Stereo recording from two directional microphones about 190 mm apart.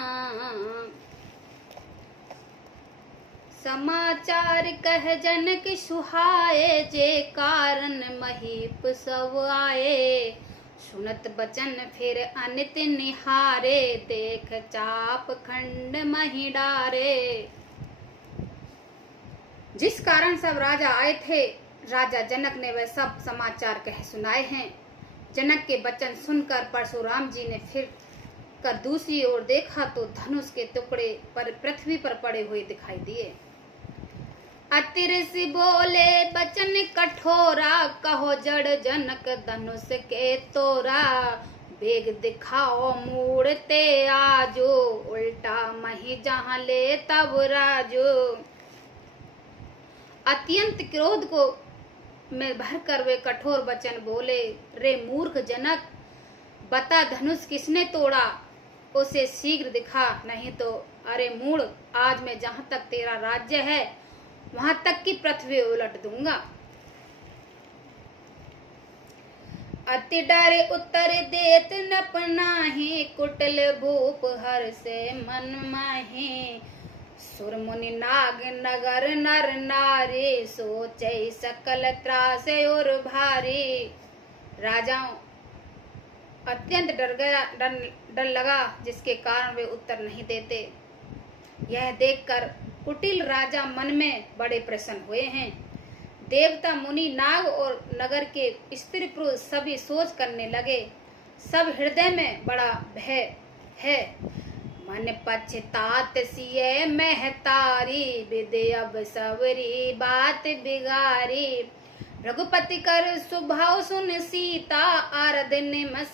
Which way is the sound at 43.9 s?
15° left (ahead or behind).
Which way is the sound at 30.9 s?
15° left (ahead or behind).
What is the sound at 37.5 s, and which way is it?
A woman's voice, 15° left (ahead or behind).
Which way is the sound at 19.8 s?
15° left (ahead or behind).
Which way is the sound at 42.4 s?
15° left (ahead or behind).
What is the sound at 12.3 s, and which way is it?
A woman's voice, 15° left (ahead or behind).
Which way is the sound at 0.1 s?
20° left (ahead or behind).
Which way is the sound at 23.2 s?
15° left (ahead or behind).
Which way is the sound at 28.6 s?
15° left (ahead or behind).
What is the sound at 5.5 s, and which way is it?
A woman's voice, 15° left (ahead or behind).